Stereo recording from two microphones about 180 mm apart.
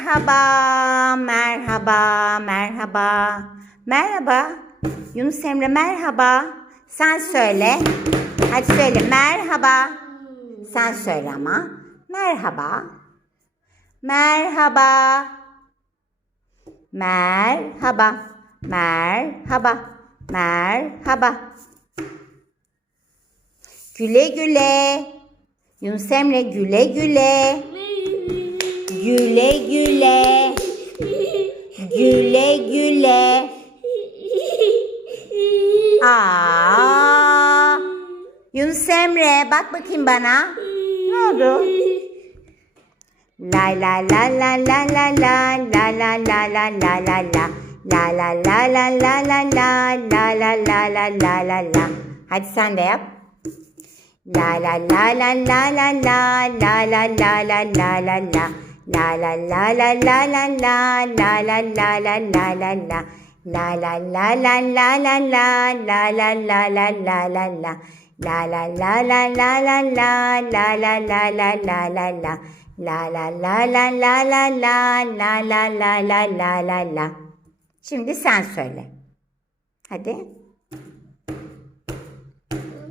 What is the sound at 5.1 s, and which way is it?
A woman's voice, 10° left (ahead or behind).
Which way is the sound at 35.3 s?
15° left (ahead or behind).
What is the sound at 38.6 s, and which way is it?
A woman's voice, 10° left (ahead or behind).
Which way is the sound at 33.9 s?
20° left (ahead or behind).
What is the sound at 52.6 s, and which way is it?
Music, 25° left (ahead or behind).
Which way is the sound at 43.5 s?
5° left (ahead or behind).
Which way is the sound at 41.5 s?
15° left (ahead or behind).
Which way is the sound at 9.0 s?
5° left (ahead or behind).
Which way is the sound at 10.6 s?
15° left (ahead or behind).